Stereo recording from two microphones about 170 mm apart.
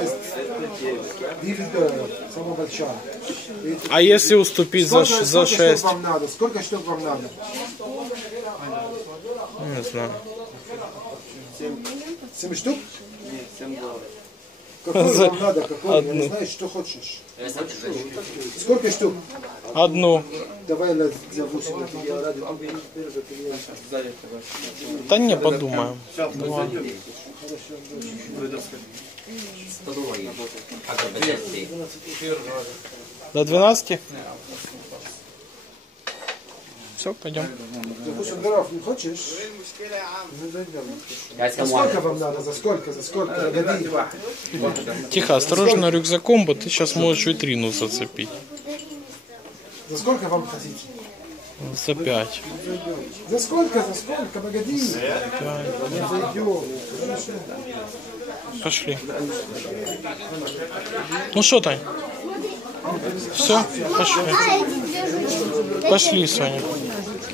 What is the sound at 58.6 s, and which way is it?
Speech, 10° right (ahead or behind).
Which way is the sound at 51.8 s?
5° right (ahead or behind).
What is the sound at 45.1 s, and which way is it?
Speech, 5° right (ahead or behind).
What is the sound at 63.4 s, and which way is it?
Speech, centre (ahead or behind).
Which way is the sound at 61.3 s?
Centre (ahead or behind).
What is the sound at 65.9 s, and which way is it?
Speech, 20° right (ahead or behind).